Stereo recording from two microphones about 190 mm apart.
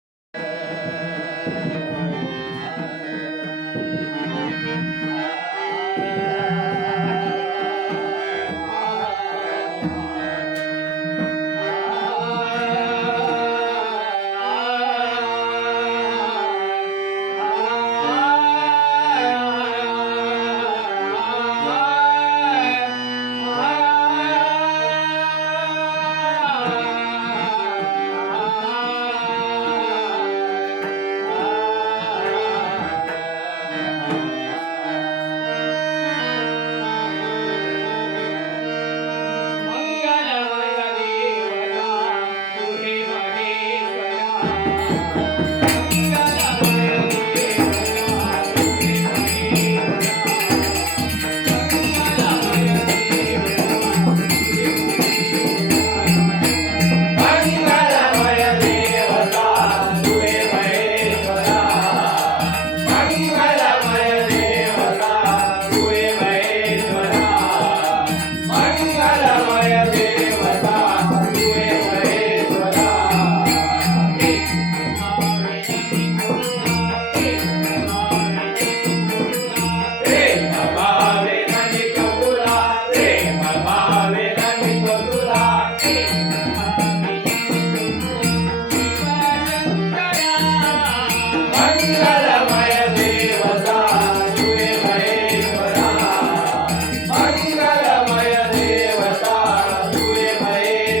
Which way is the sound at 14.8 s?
Centre (ahead or behind).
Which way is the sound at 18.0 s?
20° left (ahead or behind).